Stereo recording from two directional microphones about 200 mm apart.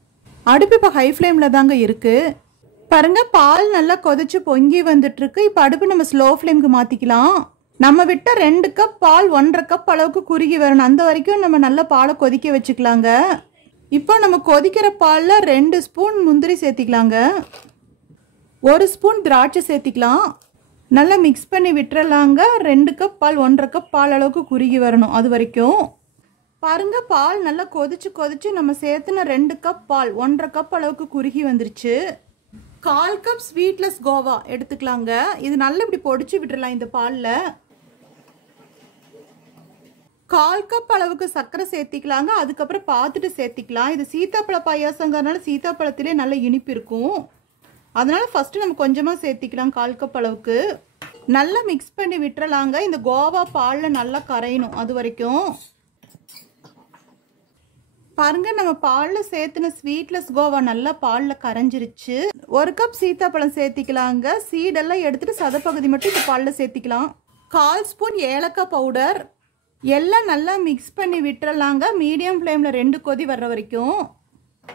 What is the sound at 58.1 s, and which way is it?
A woman's voice, 55° right (ahead or behind).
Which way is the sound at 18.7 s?
45° right (ahead or behind).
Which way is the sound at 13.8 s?
55° right (ahead or behind).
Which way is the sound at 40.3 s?
55° right (ahead or behind).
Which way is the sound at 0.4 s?
55° right (ahead or behind).